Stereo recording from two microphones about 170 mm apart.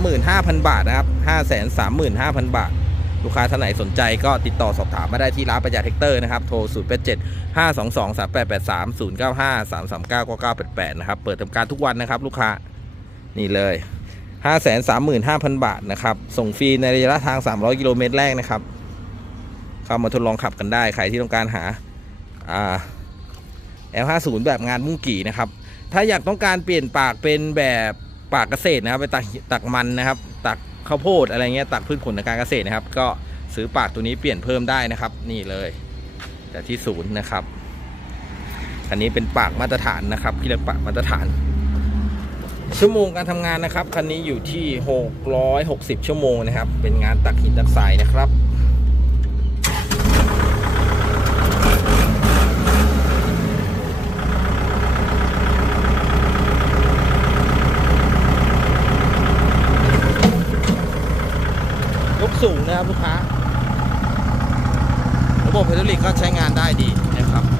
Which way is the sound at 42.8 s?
10° right (ahead or behind).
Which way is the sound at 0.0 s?
20° right (ahead or behind).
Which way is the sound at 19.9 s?
15° right (ahead or behind).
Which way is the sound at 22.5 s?
15° right (ahead or behind).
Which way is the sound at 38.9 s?
10° right (ahead or behind).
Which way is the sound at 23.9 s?
15° right (ahead or behind).